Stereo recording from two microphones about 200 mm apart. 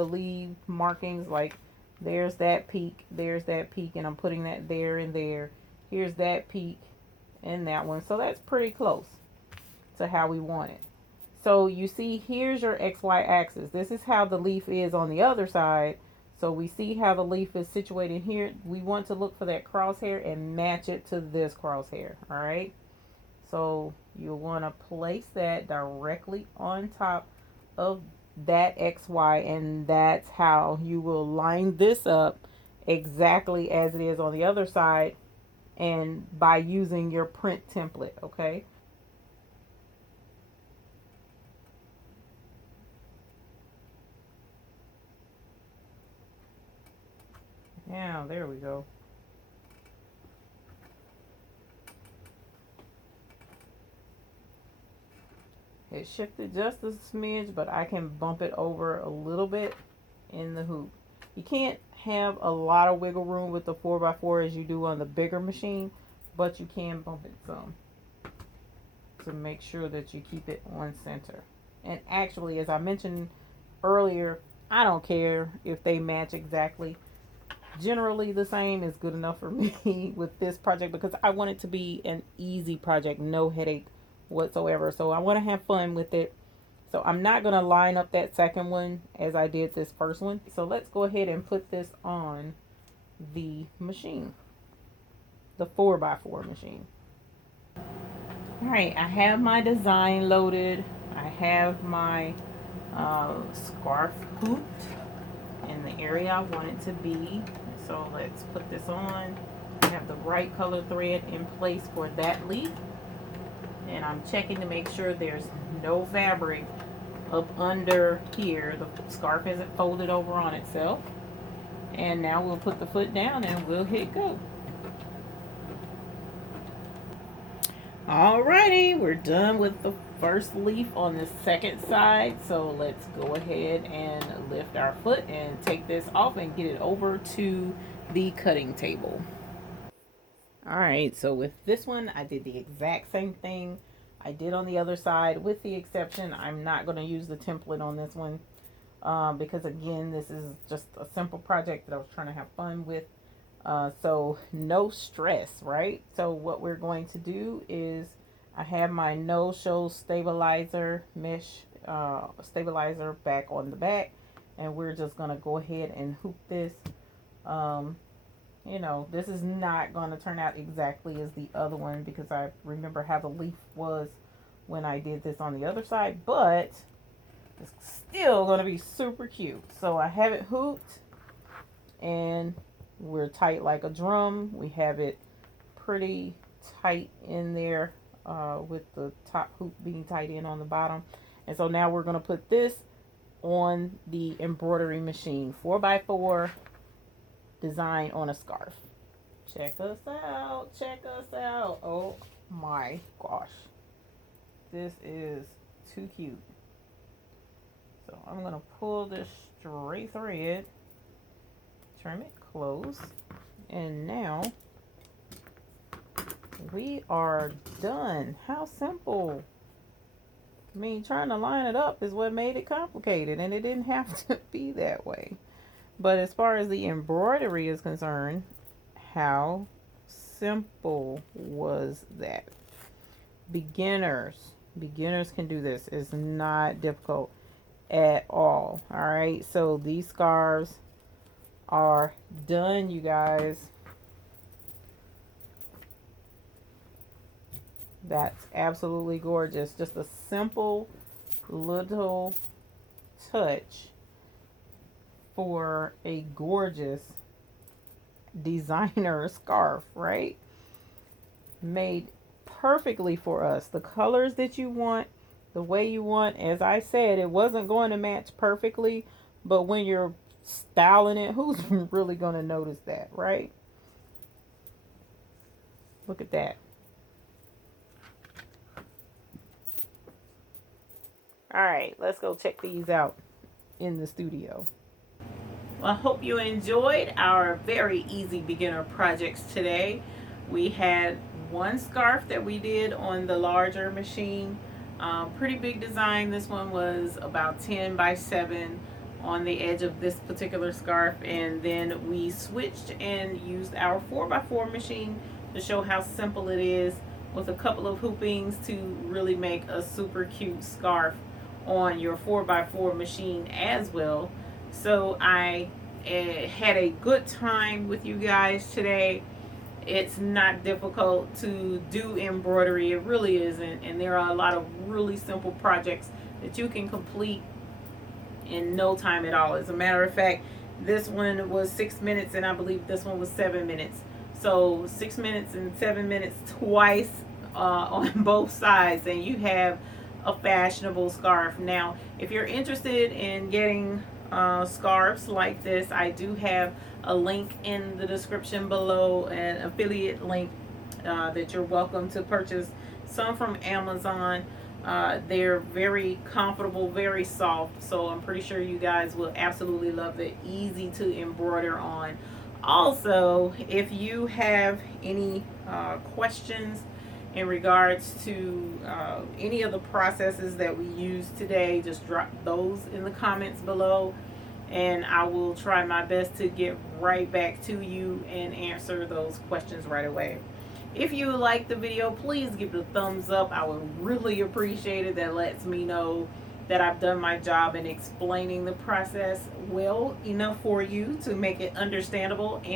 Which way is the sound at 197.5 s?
20° right (ahead or behind).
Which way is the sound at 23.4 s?
15° right (ahead or behind).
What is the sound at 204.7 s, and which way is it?
Speech, 15° right (ahead or behind).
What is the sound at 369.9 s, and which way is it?
Speech, 5° left (ahead or behind).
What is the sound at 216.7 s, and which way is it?
Speech, 15° right (ahead or behind).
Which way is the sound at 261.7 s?
20° right (ahead or behind).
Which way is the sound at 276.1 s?
20° right (ahead or behind).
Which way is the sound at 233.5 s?
15° right (ahead or behind).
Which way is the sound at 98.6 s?
40° left (ahead or behind).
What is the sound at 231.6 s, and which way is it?
Speech, 20° right (ahead or behind).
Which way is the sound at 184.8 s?
25° right (ahead or behind).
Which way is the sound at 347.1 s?
Centre (ahead or behind).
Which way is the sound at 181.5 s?
5° right (ahead or behind).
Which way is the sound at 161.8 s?
20° right (ahead or behind).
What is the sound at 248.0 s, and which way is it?
Speech, 20° right (ahead or behind).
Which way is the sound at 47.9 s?
15° right (ahead or behind).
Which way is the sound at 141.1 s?
45° right (ahead or behind).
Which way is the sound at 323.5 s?
5° left (ahead or behind).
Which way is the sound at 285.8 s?
5° left (ahead or behind).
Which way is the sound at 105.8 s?
20° left (ahead or behind).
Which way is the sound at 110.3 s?
20° left (ahead or behind).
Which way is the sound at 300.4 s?
Centre (ahead or behind).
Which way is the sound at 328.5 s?
5° left (ahead or behind).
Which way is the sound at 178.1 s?
10° right (ahead or behind).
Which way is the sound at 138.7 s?
45° left (ahead or behind).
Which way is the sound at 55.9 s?
15° right (ahead or behind).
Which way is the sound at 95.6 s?
20° right (ahead or behind).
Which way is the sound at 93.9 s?
25° right (ahead or behind).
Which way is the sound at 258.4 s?
20° right (ahead or behind).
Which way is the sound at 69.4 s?
20° right (ahead or behind).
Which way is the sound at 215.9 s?
Centre (ahead or behind).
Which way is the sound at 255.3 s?
20° right (ahead or behind).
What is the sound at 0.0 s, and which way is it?
A woman's voice, 15° right (ahead or behind).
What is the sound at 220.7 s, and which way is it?
Speech, 20° right (ahead or behind).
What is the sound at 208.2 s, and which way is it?
Speech, 15° right (ahead or behind).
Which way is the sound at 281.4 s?
15° right (ahead or behind).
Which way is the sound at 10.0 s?
20° right (ahead or behind).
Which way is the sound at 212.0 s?
15° right (ahead or behind).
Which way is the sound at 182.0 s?
20° right (ahead or behind).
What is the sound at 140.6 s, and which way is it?
Speech, 20° right (ahead or behind).